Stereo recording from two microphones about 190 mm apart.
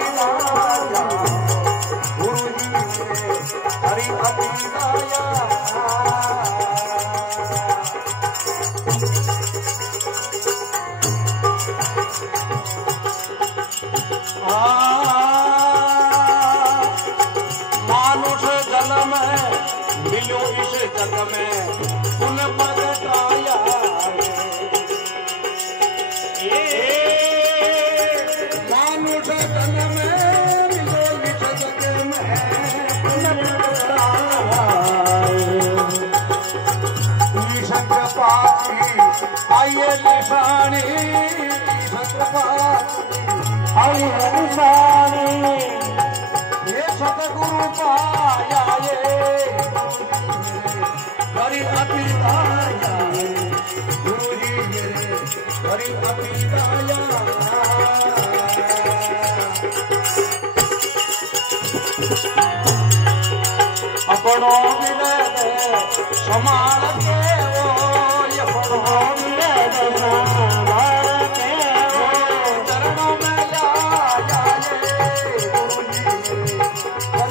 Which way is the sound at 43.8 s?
10° right (ahead or behind).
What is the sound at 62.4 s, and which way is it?
Music, 35° right (ahead or behind).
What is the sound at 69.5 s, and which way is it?
Music, 25° right (ahead or behind).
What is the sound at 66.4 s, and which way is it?
Music, 30° right (ahead or behind).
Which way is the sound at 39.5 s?
20° right (ahead or behind).